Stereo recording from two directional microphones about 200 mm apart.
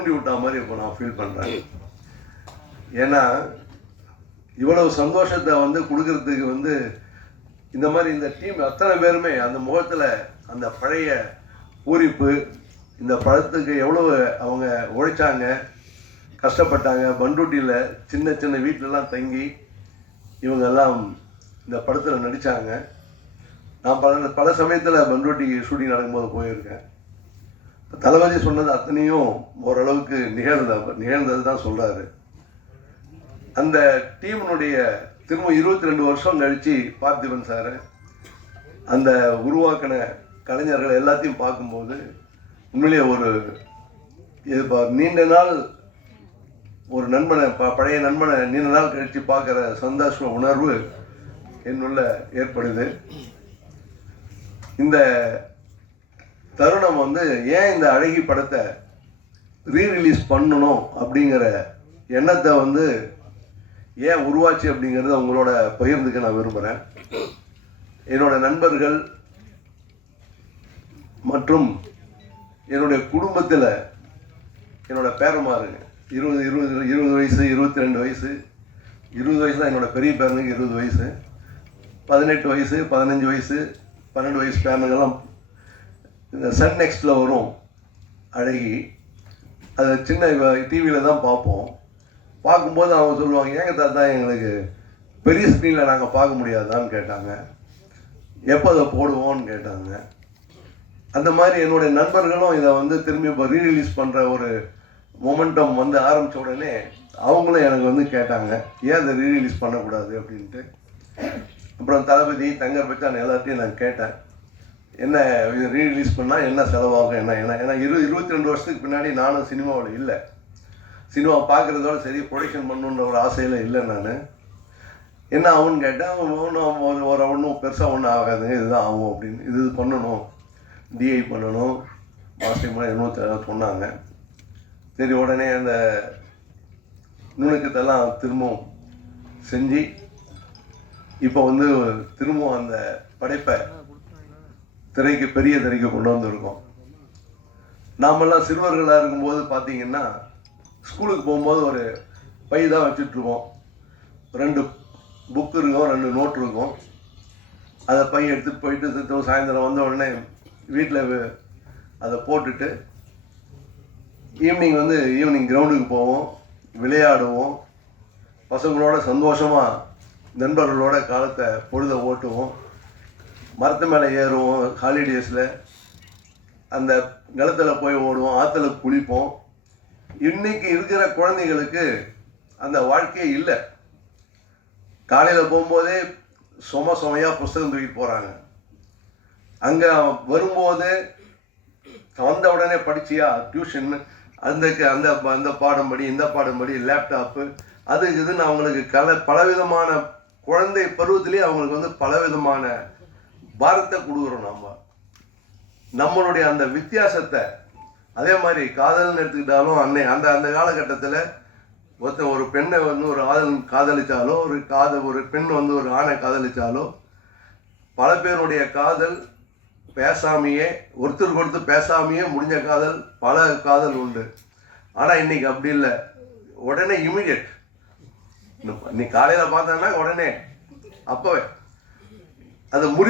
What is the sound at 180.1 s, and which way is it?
A man's voice, 80° right.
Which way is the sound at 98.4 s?
80° right.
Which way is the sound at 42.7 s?
75° right (ahead or behind).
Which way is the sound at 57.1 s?
75° right (ahead or behind).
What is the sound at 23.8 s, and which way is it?
A man's voice, 80° right.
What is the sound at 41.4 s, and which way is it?
A man's voice, 80° right.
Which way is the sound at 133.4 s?
80° right.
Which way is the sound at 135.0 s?
75° right (ahead or behind).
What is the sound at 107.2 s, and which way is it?
A man's voice, 75° right (ahead or behind).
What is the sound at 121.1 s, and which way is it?
A man's voice, 75° right (ahead or behind).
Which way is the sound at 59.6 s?
75° right (ahead or behind).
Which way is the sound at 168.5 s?
80° right.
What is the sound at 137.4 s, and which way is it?
A man's voice, 80° right.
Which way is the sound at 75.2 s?
80° right.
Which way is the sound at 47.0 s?
75° right (ahead or behind).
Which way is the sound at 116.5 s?
80° right.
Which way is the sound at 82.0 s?
80° right.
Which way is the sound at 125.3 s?
75° right (ahead or behind).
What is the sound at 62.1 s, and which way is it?
A man's voice, 75° right (ahead or behind).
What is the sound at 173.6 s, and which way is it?
Speech, 75° right (ahead or behind).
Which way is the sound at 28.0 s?
80° right.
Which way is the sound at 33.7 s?
75° right (ahead or behind).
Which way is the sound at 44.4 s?
75° right (ahead or behind).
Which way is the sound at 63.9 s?
75° right (ahead or behind).